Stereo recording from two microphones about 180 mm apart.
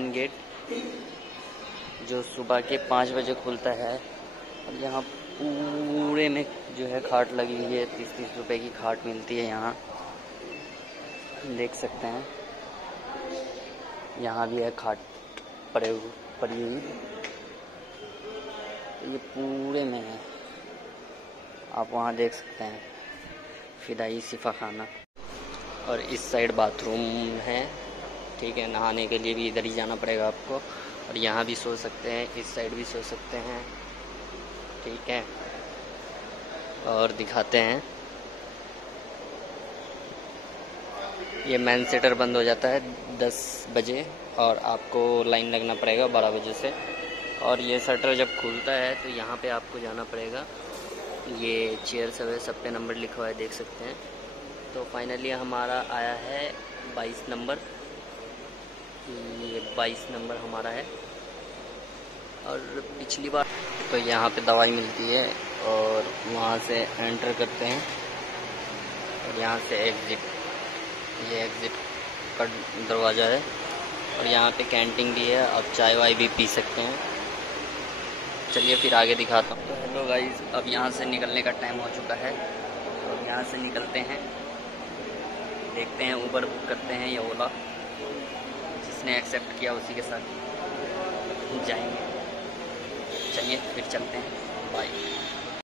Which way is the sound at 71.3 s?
Centre (ahead or behind).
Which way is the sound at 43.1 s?
20° left (ahead or behind).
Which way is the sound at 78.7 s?
Centre (ahead or behind).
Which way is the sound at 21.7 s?
10° right (ahead or behind).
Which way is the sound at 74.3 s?
35° left (ahead or behind).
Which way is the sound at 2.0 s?
15° right (ahead or behind).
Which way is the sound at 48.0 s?
Centre (ahead or behind).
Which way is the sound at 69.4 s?
10° right (ahead or behind).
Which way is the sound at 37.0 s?
25° left (ahead or behind).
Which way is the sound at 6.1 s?
5° right (ahead or behind).